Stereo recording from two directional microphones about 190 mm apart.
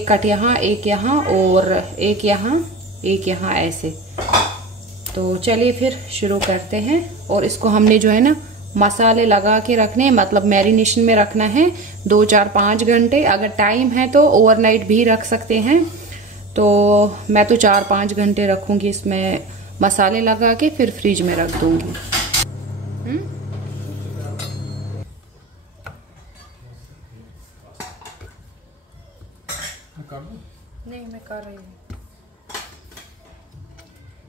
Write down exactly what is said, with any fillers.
Cut यहाँ, एक यहाँ और एक यहाँ, एक यहाँ ऐसे। तो चलिए फिर शुरू करते हैं। और इसको हमने जो है ना मसाले लगा के रखने हैं, मतलब मैरिनेशन में रखना है दो चार पाँच घंटे। अगर टाइम है तो ओवरनाइट भी रख सकते हैं। तो मैं तो चार पाँच घंटे रखूंगी इसमें मसाले लगा के, फिर फ्रिज में रख दूंगी। हुँ? नहीं, मैं कर रही हूँ।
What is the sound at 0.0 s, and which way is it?
Speech, 40° right (ahead or behind).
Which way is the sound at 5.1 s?
30° right (ahead or behind).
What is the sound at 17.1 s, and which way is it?
A woman's voice, 40° right (ahead or behind).